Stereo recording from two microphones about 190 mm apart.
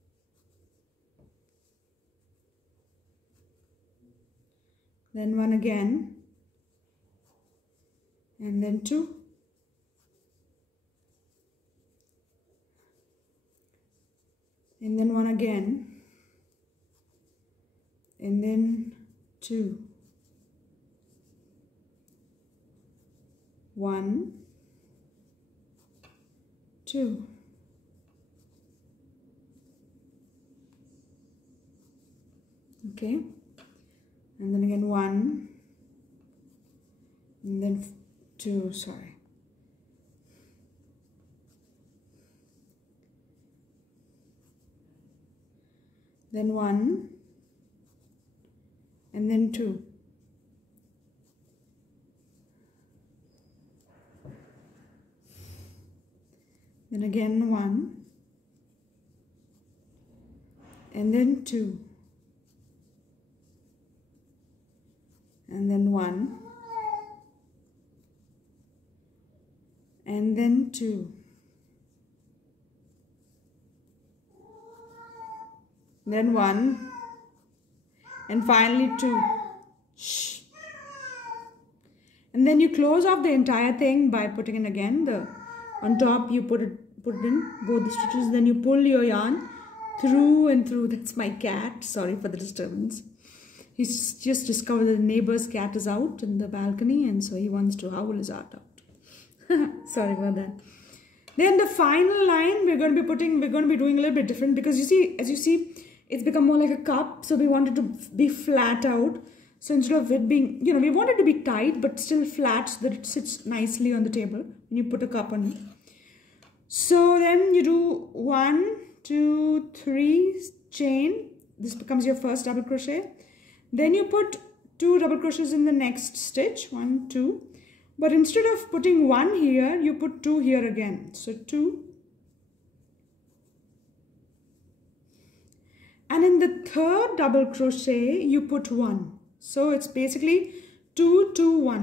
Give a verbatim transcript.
then one again, and then two, and then one again, and then two, one, two, okay, and then again one, and then two, sorry, then one, and then two, then again one, and then two, and then one, and then two. Then one, and finally two. Shh. And then you close off the entire thing by putting in again the on top. You put it put it in both the stitches. Then you pull your yarn through and through. That's my cat. Sorry for the disturbance. He's just discovered that the neighbor's cat is out in the balcony, and so he wants to howl his heart out. Sorry about that. Then the final line we're going to be putting, we're going to be doing a little bit different, because you see, as you see, it's become more like a cup. So we wanted to be flat out. So instead of it being, you know, we want it to be tight but still flat so that it sits nicely on the table when you put a cup on it. So then you do one, two, three chain. This becomes your first double crochet. Then you put two double crochets in the next stitch, one, two. But instead of putting one here, you put two here again. So two. And in the third double crochet, you put one. So it's basically two, two, one.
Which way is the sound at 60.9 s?
40° left (ahead or behind).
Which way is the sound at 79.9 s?
40° left (ahead or behind).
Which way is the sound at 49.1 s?
40° left (ahead or behind).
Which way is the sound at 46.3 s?
40° left (ahead or behind).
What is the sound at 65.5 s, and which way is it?
A woman's voice, 35° left (ahead or behind).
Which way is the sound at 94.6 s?
45° left (ahead or behind).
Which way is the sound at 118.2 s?
45° left (ahead or behind).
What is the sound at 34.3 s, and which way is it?
Speech, 40° left (ahead or behind).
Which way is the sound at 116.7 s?
45° left (ahead or behind).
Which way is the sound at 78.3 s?
35° left (ahead or behind).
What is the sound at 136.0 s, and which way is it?
A woman's voice, 45° left (ahead or behind).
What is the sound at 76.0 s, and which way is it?
A woman's voice, 35° left (ahead or behind).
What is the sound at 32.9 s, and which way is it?
Speech, 35° left (ahead or behind).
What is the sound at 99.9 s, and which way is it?
A woman's voice, 35° left (ahead or behind).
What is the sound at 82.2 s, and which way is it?
A woman's voice, 40° left (ahead or behind).